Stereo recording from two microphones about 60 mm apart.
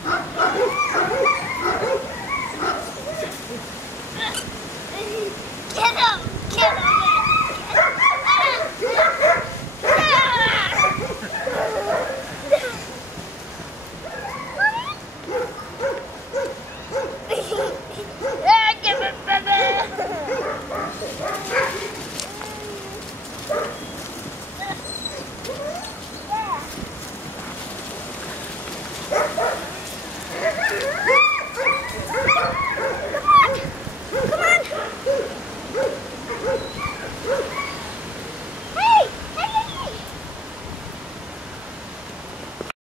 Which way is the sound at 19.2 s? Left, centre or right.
Right.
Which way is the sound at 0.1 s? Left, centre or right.
Left.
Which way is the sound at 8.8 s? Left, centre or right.
Left.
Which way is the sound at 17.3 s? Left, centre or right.
Centre.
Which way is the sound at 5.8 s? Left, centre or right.
Centre.